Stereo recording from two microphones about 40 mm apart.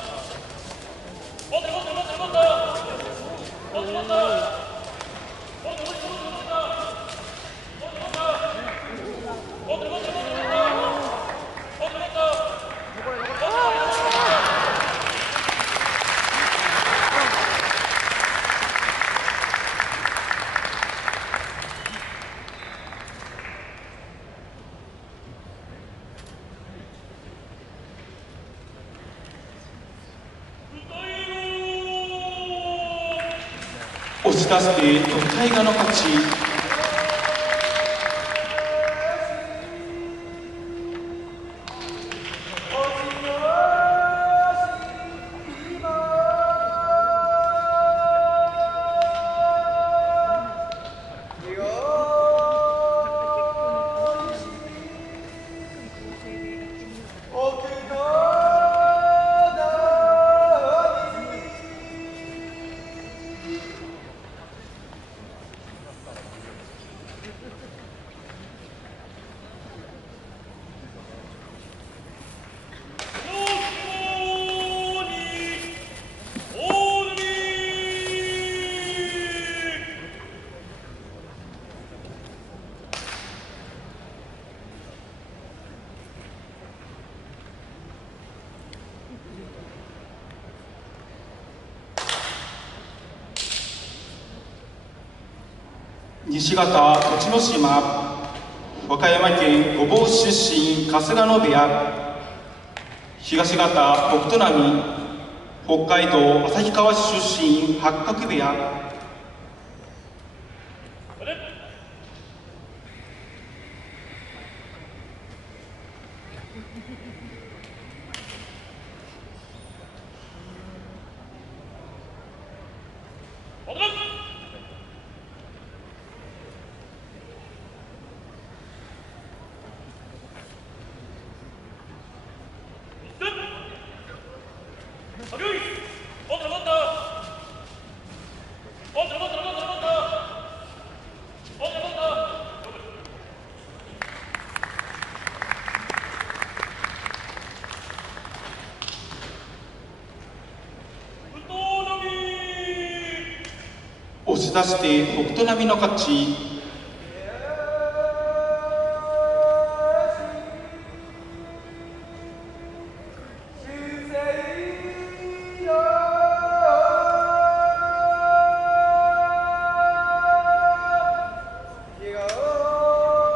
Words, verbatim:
押し出して特待がの勝ち。西方栃ノ島、和歌山県御坊市出身春日野部屋。東方北斗波、北海道旭川市出身八角部屋。押し出して北斗波の勝ち。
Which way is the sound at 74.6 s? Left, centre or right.
Left.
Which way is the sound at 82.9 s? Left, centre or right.
Centre.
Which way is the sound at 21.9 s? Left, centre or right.
Centre.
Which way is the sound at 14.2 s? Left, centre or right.
Left.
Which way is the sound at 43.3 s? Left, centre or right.
Centre.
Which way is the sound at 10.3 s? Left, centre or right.
Left.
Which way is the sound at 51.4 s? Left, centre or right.
Centre.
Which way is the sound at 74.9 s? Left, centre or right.
Centre.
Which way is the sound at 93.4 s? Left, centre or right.
Centre.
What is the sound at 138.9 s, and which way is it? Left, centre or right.
Bleat, centre.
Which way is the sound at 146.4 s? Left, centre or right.
Right.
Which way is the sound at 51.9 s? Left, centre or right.
Centre.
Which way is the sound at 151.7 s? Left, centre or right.
Centre.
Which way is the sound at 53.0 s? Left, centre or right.
Left.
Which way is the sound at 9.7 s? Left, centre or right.
Centre.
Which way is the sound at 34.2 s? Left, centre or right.
Centre.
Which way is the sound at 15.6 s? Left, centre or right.
Left.